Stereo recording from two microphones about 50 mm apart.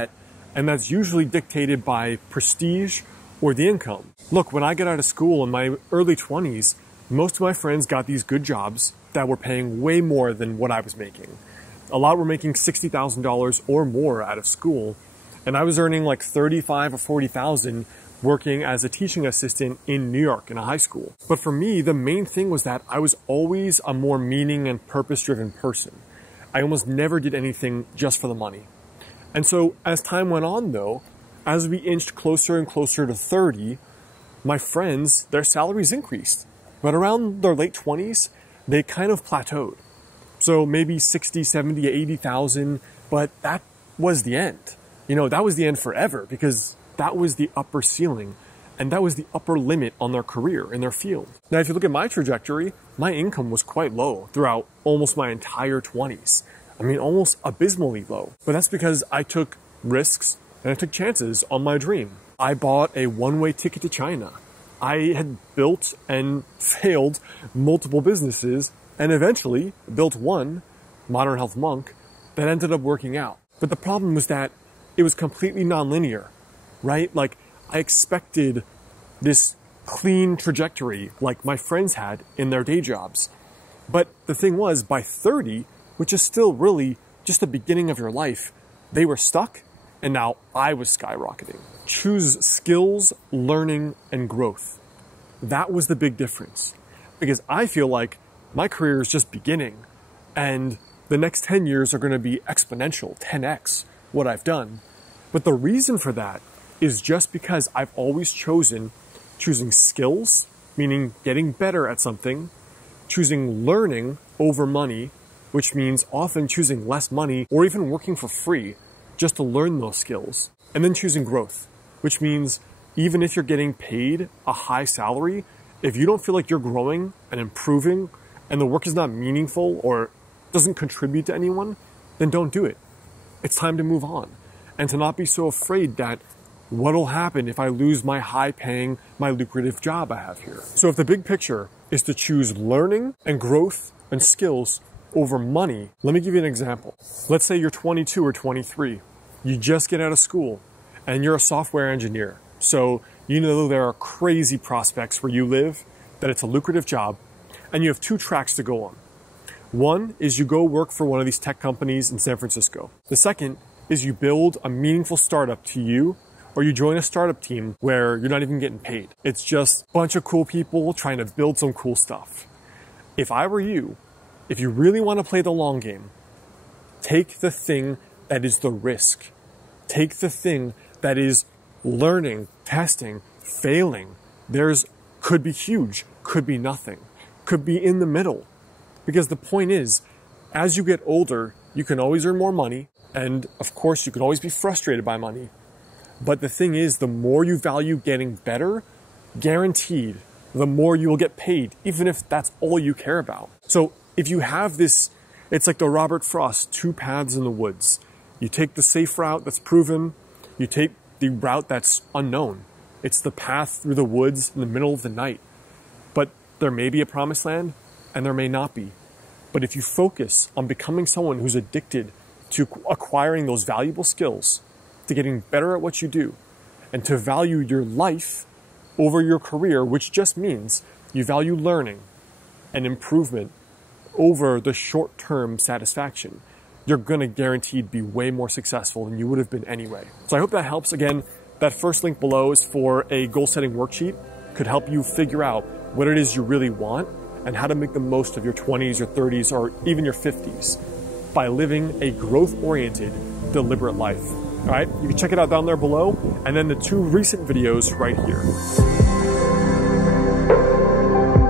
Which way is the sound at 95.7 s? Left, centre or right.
Right.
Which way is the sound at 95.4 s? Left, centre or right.
Right.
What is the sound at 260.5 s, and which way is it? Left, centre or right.
Music, centre.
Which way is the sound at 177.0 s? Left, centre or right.
Right.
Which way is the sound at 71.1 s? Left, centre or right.
Right.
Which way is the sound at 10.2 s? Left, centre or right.
Right.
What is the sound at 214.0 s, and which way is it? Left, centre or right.
Speech, right.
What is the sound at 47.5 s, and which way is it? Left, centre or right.
Speech, right.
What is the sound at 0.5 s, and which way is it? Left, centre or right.
Speech, right.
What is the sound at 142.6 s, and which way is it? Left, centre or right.
Speech, right.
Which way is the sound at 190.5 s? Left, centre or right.
Right.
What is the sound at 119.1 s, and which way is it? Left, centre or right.
Speech, right.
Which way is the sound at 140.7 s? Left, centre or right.
Right.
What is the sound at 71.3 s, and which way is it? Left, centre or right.
Speech, right.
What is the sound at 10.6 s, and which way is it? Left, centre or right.
Speech, right.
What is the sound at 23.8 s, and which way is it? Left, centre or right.
Speech, right.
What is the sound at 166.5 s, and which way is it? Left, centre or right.
Speech, right.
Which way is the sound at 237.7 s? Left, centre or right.
Right.